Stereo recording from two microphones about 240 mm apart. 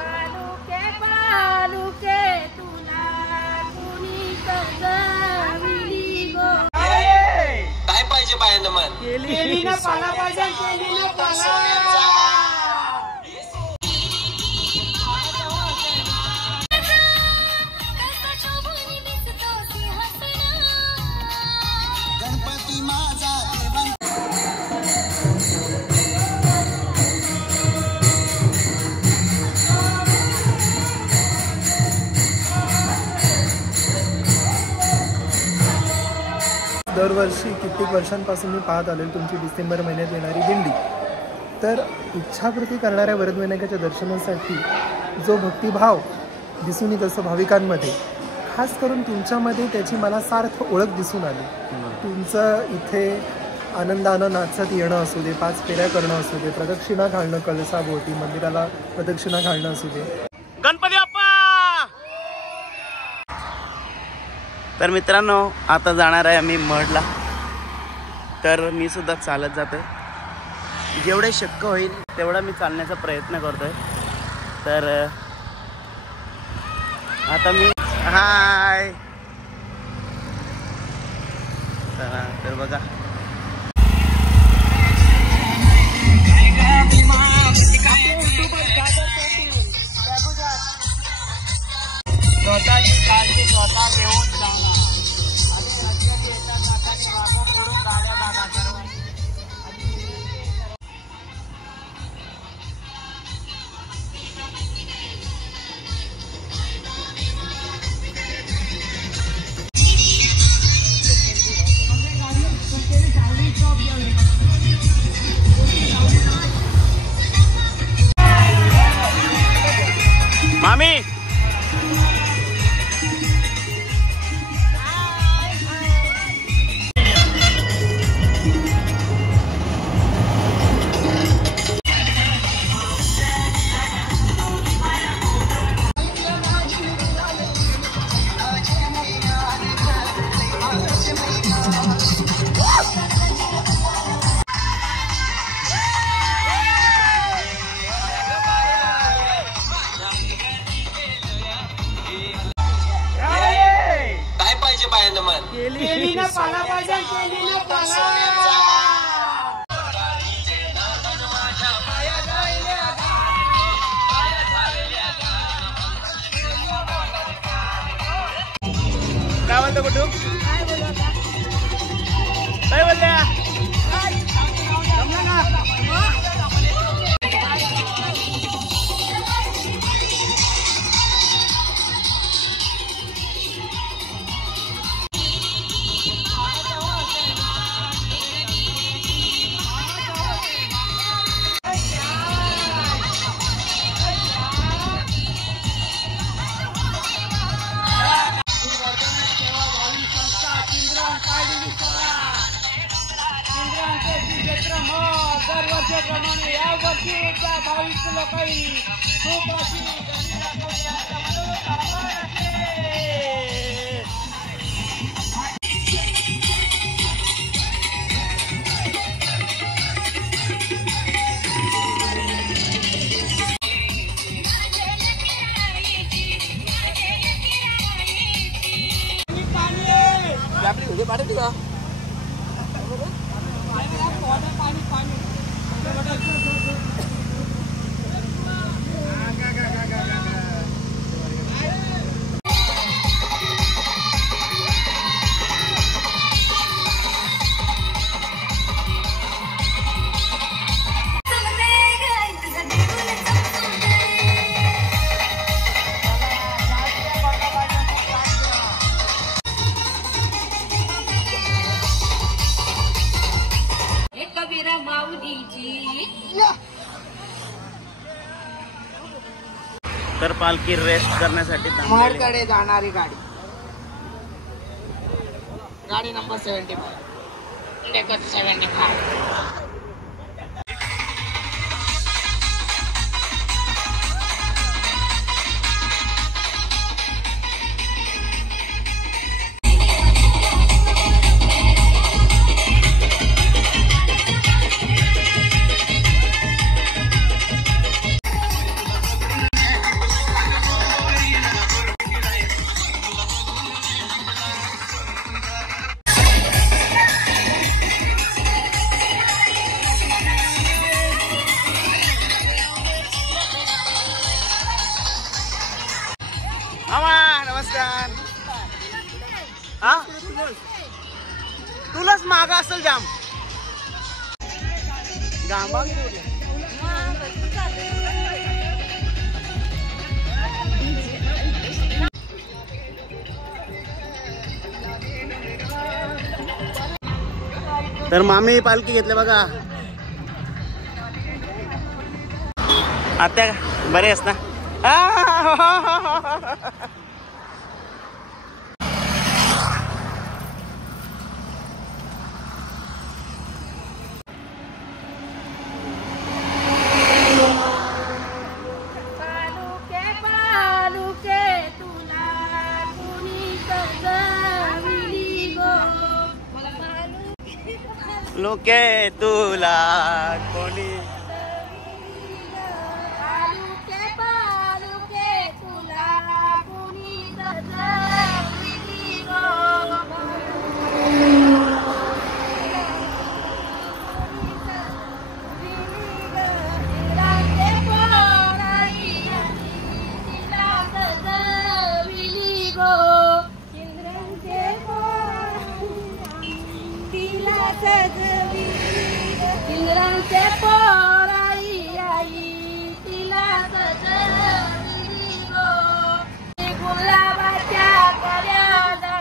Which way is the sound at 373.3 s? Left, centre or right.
Right.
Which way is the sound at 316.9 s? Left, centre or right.
Centre.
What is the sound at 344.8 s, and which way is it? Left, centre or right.
Snicker, centre.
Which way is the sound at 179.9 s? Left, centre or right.
Left.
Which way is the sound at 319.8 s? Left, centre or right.
Centre.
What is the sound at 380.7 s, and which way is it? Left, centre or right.
Vehicle, right.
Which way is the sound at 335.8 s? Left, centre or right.
Centre.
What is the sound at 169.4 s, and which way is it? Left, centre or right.
Music, centre.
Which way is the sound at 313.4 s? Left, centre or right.
Right.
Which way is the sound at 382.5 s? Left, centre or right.
Right.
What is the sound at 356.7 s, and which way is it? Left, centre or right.
Music, right.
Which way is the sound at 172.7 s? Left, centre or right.
Centre.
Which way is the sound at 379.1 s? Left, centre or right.
Centre.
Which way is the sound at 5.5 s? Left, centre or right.
Right.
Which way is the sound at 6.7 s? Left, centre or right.
Centre.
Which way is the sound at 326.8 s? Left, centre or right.
Centre.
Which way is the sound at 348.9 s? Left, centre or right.
Right.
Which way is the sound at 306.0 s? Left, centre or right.
Right.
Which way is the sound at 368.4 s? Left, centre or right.
Centre.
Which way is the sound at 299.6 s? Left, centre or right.
Centre.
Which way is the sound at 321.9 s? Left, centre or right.
Centre.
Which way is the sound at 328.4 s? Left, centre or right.
Left.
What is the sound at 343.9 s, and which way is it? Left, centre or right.
A man's voice, centre.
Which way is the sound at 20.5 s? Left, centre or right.
Right.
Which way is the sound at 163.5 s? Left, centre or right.
Centre.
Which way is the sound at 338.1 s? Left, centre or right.
Centre.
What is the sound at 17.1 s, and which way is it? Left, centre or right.
Music, right.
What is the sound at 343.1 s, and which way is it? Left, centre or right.
Snicker, centre.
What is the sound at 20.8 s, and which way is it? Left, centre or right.
Music, centre.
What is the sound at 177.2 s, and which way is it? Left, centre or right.
Music, right.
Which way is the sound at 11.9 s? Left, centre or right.
Centre.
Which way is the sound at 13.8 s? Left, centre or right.
Centre.